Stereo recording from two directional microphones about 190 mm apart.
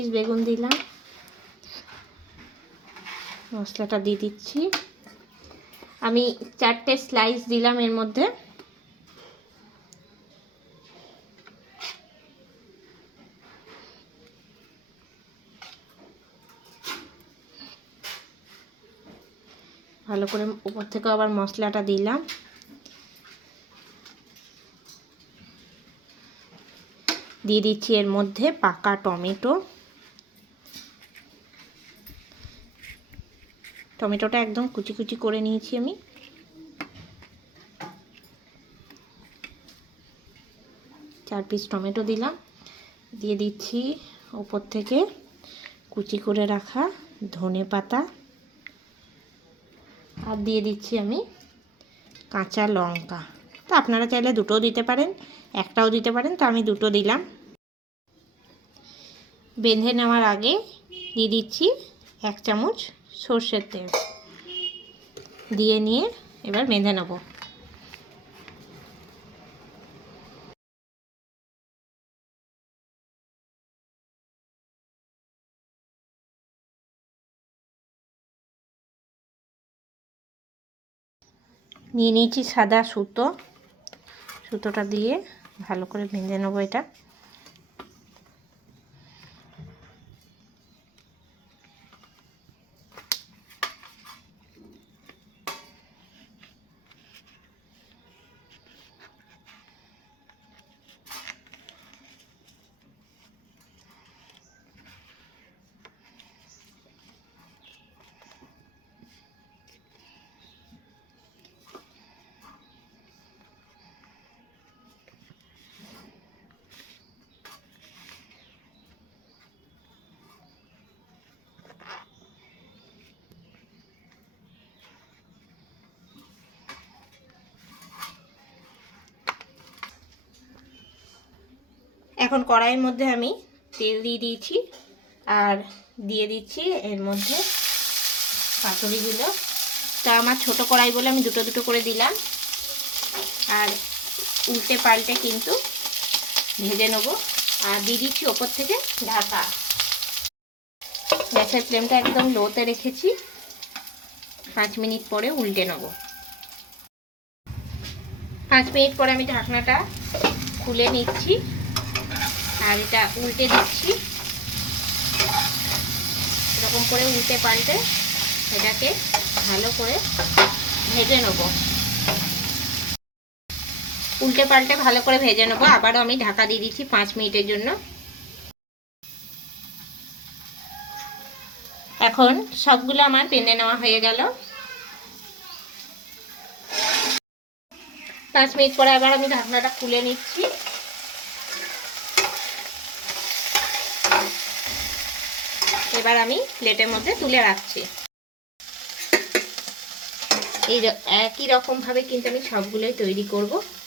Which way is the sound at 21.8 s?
Centre (ahead or behind).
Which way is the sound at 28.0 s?
15° right (ahead or behind).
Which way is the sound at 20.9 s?
20° right (ahead or behind).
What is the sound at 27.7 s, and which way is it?
Speech, 10° left (ahead or behind).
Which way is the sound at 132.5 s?
50° left (ahead or behind).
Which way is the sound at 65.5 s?
15° right (ahead or behind).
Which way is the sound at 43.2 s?
25° right (ahead or behind).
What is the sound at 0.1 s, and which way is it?
Speech, 25° right (ahead or behind).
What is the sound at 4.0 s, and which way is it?
Speech, 5° left (ahead or behind).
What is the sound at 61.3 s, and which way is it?
Speech, centre (ahead or behind).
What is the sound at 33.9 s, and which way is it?
Speech, 15° right (ahead or behind).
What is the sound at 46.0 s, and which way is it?
Speech, 20° right (ahead or behind).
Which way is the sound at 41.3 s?
15° right (ahead or behind).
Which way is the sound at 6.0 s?
15° right (ahead or behind).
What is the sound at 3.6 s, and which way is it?
Speech, 20° right (ahead or behind).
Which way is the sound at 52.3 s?
20° right (ahead or behind).